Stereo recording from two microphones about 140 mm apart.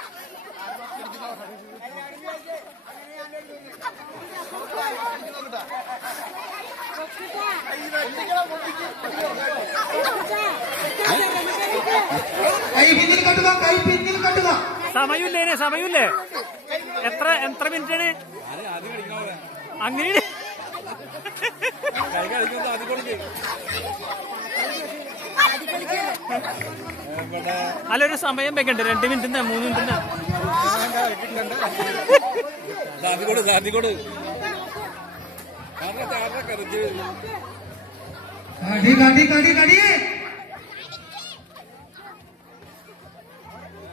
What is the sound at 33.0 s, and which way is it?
A man's voice, 90° right.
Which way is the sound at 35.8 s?
70° right (ahead or behind).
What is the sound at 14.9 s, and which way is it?
A man's voice, 10° left (ahead or behind).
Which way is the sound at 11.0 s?
45° right (ahead or behind).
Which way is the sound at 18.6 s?
75° right (ahead or behind).